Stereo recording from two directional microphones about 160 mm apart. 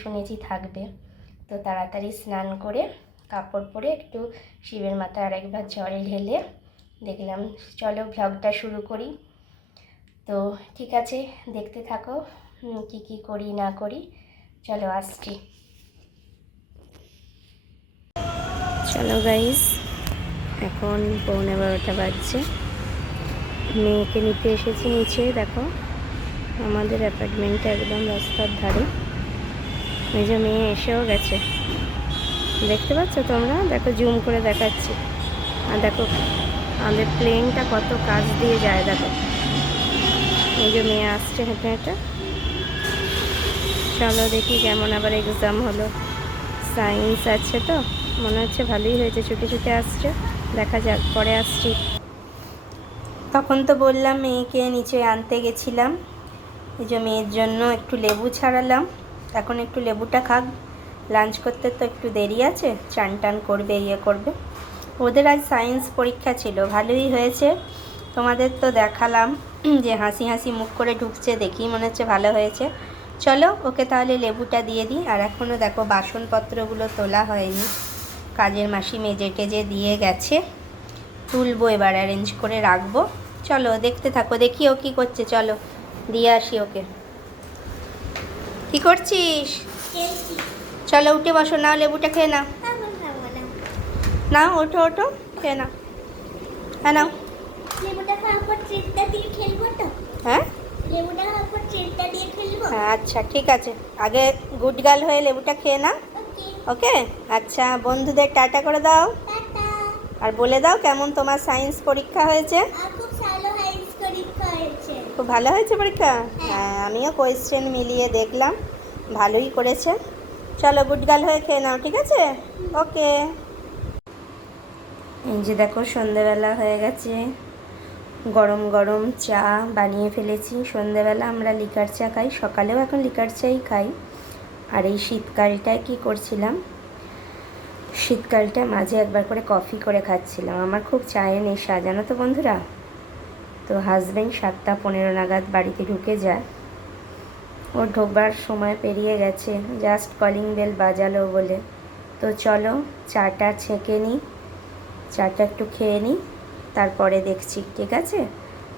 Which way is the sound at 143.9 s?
20° right (ahead or behind).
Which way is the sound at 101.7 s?
20° left (ahead or behind).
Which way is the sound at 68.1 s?
10° right (ahead or behind).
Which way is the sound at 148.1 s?
20° right (ahead or behind).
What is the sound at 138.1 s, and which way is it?
A woman's voice, 25° right (ahead or behind).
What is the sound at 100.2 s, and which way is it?
A woman's voice, 10° left (ahead or behind).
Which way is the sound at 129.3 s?
25° right (ahead or behind).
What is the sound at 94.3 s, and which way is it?
A woman's voice, centre (ahead or behind).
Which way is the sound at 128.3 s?
20° right (ahead or behind).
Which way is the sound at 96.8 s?
Centre (ahead or behind).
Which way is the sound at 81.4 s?
5° right (ahead or behind).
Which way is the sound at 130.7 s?
15° right (ahead or behind).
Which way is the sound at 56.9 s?
15° right (ahead or behind).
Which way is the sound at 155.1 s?
15° right (ahead or behind).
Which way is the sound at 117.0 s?
20° left (ahead or behind).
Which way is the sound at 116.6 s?
15° left (ahead or behind).